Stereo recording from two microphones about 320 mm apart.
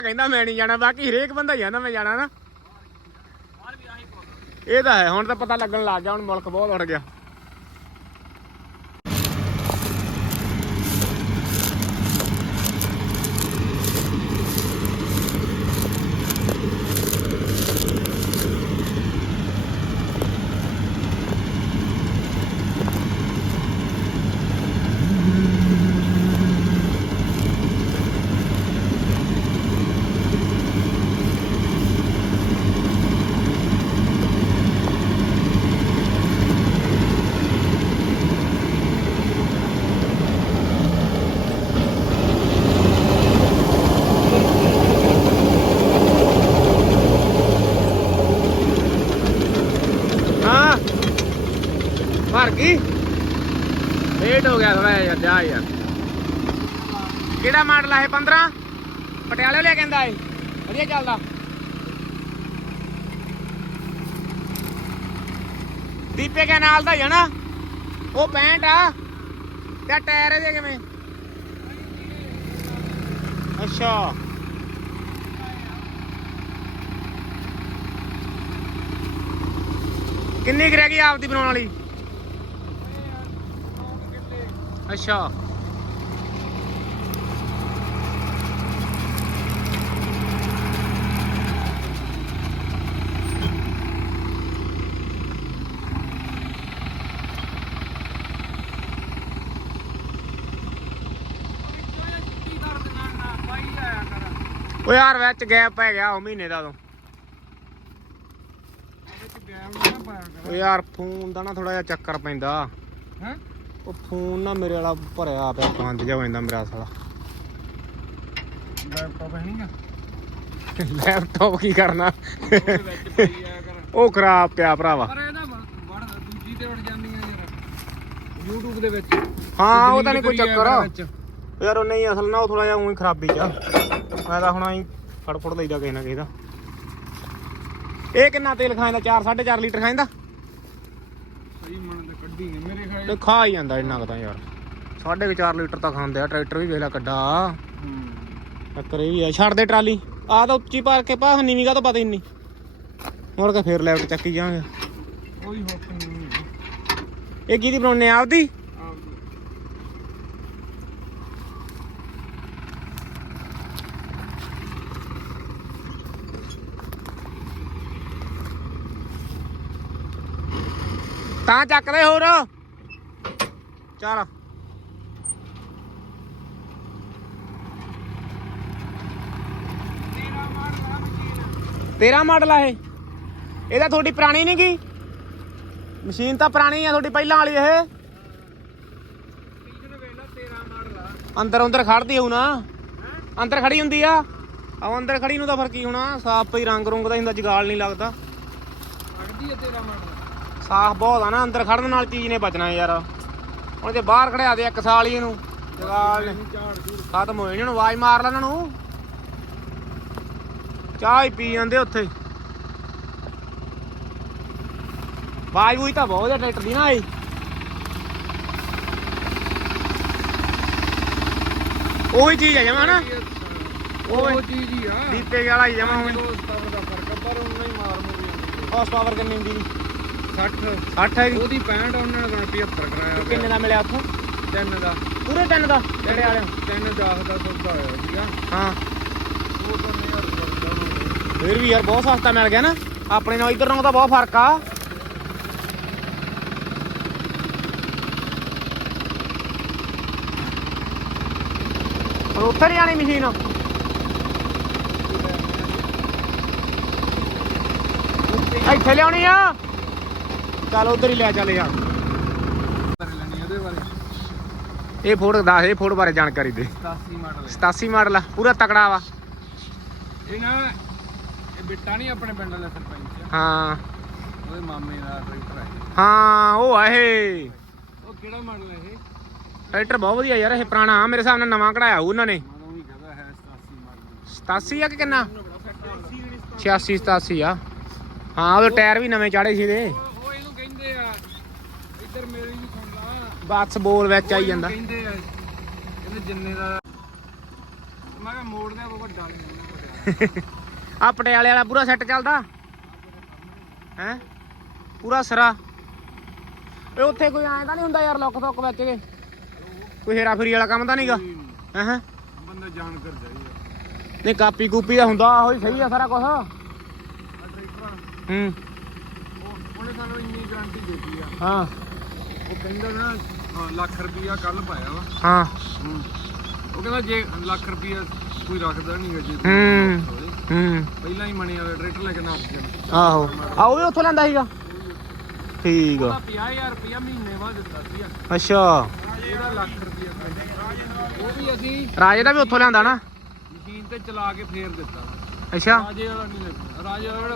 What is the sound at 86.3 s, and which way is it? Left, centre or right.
Vehicle, centre.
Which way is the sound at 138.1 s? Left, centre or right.
Centre.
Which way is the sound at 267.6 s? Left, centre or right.
Centre.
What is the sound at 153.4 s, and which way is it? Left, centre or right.
Speech, centre.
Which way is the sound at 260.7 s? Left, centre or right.
Centre.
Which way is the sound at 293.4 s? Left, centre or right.
Centre.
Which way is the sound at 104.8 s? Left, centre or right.
Centre.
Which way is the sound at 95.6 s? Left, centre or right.
Centre.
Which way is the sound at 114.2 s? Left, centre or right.
Centre.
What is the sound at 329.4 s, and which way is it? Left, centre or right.
Speech, centre.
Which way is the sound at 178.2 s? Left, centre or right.
Centre.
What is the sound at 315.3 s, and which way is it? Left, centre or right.
Speech, centre.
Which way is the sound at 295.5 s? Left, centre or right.
Right.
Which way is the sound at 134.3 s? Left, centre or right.
Centre.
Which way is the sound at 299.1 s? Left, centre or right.
Right.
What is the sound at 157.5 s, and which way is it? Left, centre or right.
Speech, centre.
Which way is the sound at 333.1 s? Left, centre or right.
Centre.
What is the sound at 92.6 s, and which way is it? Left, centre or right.
Vehicle, centre.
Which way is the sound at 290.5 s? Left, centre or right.
Right.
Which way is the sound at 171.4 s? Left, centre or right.
Centre.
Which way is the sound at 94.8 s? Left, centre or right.
Centre.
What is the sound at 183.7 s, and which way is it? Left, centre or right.
Speech, centre.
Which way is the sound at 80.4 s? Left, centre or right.
Centre.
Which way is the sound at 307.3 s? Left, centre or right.
Left.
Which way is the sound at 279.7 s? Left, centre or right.
Centre.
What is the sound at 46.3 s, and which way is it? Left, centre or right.
Vehicle, centre.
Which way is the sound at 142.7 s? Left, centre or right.
Right.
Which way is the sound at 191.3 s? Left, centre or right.
Centre.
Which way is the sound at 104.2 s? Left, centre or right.
Centre.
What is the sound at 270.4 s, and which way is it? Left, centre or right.
Speech, right.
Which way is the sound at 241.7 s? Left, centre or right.
Centre.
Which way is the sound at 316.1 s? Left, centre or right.
Left.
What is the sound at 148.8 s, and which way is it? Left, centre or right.
Speech, centre.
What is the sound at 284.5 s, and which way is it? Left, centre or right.
Speech, centre.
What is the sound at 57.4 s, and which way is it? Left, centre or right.
Speech, centre.